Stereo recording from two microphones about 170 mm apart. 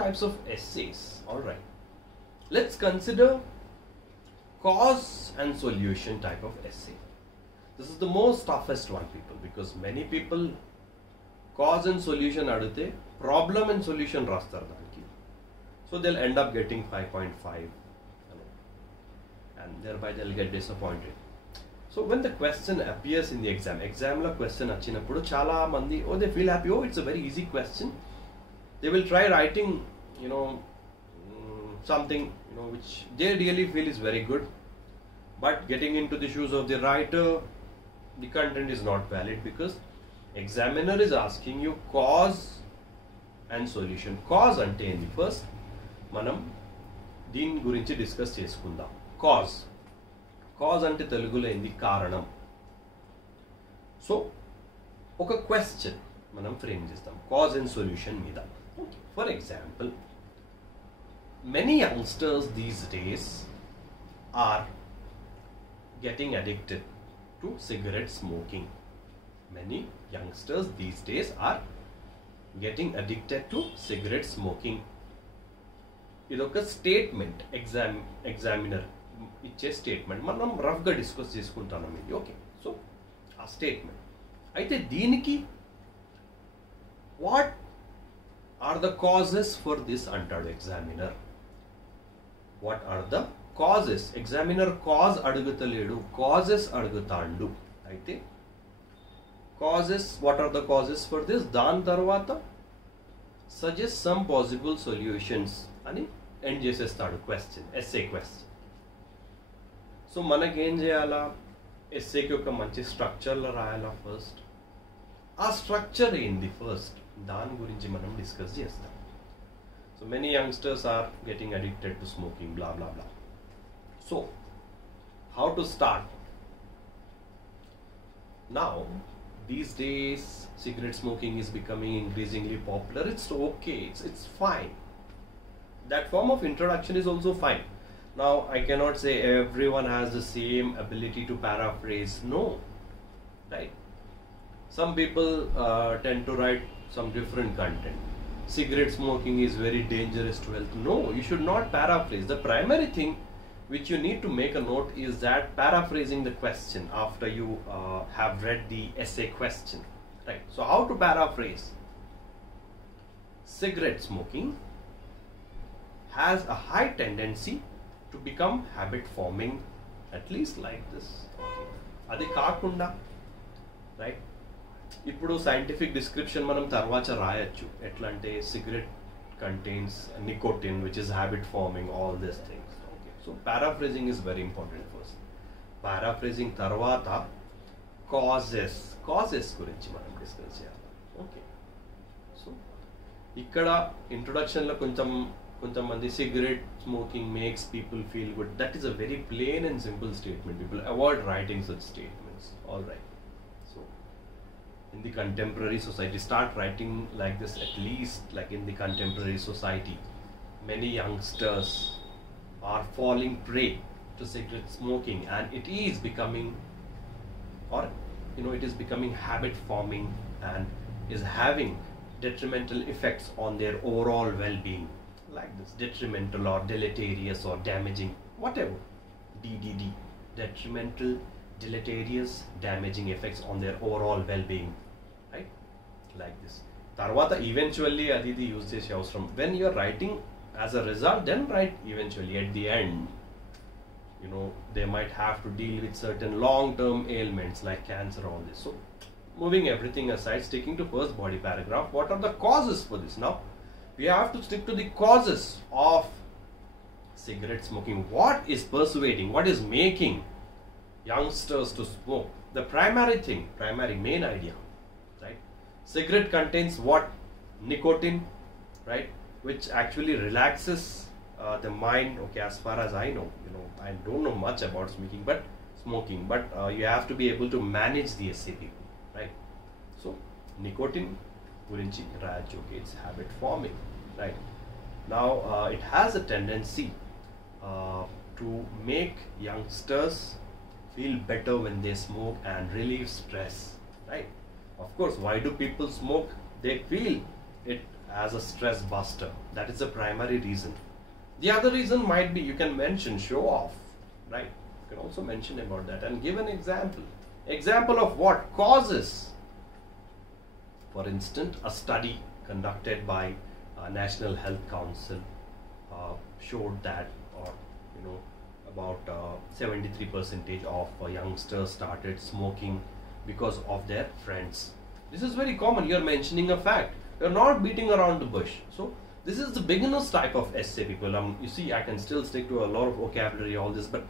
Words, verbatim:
types of essays. Alright, let's consider cause and solution type of essay. This is the most toughest one, people, because many people cause and solution adute problem and solution rastar daniki, so they'll end up getting five point five, and thereby they'll get disappointed. So when the question appears in the exam, exam la question achinappudu chala mandi, oh, they feel happy, oh, it's a very easy question. They will try writing, you know, something, you know, which they really feel is very good, but getting into the shoes of the writer, the content is not valid, because examiner is asking you cause and solution. Cause ante endi? First manam deen gurinchi discuss cheskundam. Cause cause ante telugulo endi? Karanam. So oka question manam frame chestam cause and solution meeda. For example, many youngsters these days are getting addicted to cigarette smoking. Many youngsters these days are getting addicted to cigarette smoking. Idoka statement, exam examiner iche statement. Manam rough ga discuss cheskuntanam idi. Okay, so a statement. Aithe deeniki what are the causes for this antadu examiner? What are the causes? Examiner cause adugutaledu, causes adugutandu. Aithe causes, what are the causes for this? Dan tarvata suggest some possible solutions ani end chesestadu question, essay question. So manaki em cheyala? Essay ki oka manchi structure la rayala first. Aa structure endi first? Dan gurinchi manam discuss chestam. So many youngsters are getting addicted to smoking, blah blah blah. So how to start? Now these days cigarette smoking is becoming increasingly popular. It's okay, it's, it's fine. That form of introduction is also fine. Now I cannot say everyone has the same ability to paraphrase. No, right? Some people uh, tend to write some different content. Cigarette smoking is very dangerous to health. No, you should not paraphrase. The primary thing which you need to make a note is that paraphrasing the question after you uh, have read the essay question, right? So how to paraphrase? Cigarette smoking has a high tendency to become habit forming, at least like this. Okay. Adi kaakunda, right? ఇప్పుడు scientific description మనం తర్వాత రాయొచ్చు. ఎట్లా అంటే cigarette contains nicotine which is habit farming, all this things. Okay, so paraphrasing is very important first. Paraphrasing తర్వాత causes causes గురించి మనం discuss చేయాలి. ఓకే, సో ఇక్కడ ఇంట్రొడక్షన్లో కొంచెం కొంతమంది cigarette smoking makes people feel good. That is a very plane and simple statement. People avoid writing such statements. All right, so in the contemporary society, start writing like this, at least like in the contemporary society many youngsters are falling prey to cigarette smoking, and it is becoming, or you know, it is becoming habit forming and is having detrimental effects on their overall well-being, like this detrimental or deleterious or damaging, whatever, D D D, detrimental, deleterious, damaging effects on their overall well-being, right? Like this. Tarvata eventually adi di use chese avasram. When you are writing as a result, then write eventually at the end. You know, they might have to deal with certain long-term ailments like cancer, all this. So moving everything aside, sticking to first body paragraph, what are the causes for this? Now we have to stick to the causes of cigarette smoking. What is persuading, what is making youngsters to smoke? The primary thing, primary main idea, right? Cigarette contains what? Nicotine, right? Which actually relaxes uh, the mind. Okay, as far as I know, you know, I don't know much about smoking, but smoking, but uh, you have to be able to manage the S A P, right? So nicotine gurinchi raju, okay, it's habit forming, right? Now uh, it has a tendency uh, to make youngsters feel better when they smoke and relieve stress, right? Of course, why do people smoke? They feel it as a stress buster. That is the primary reason. The other reason might be, you can mention show off, right? You can also mention about that and give an example. Example of what? Causes. For instance, a study conducted by uh, National Health Council uh, showed that, or you know, about uh, seventy-three percent of uh, youngsters started smoking because of their friends. This is very common. You are mentioning a fact. You are not beating around the bush. So this is the beginner's type of essay, people. Um, you see, I can still stick to a lot of vocabulary, all this, but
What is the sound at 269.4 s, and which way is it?
Speech, 20° left (ahead or behind).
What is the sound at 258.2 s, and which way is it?
Speech, 20° left (ahead or behind).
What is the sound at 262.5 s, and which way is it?
Speech, 20° left (ahead or behind).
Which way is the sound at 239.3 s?
20° left (ahead or behind).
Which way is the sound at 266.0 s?
20° left (ahead or behind).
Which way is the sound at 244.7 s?
25° left (ahead or behind).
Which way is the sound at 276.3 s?
20° left (ahead or behind).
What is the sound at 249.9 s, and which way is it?
Speech, 20° left (ahead or behind).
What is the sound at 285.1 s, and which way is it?
Speech, 20° left (ahead or behind).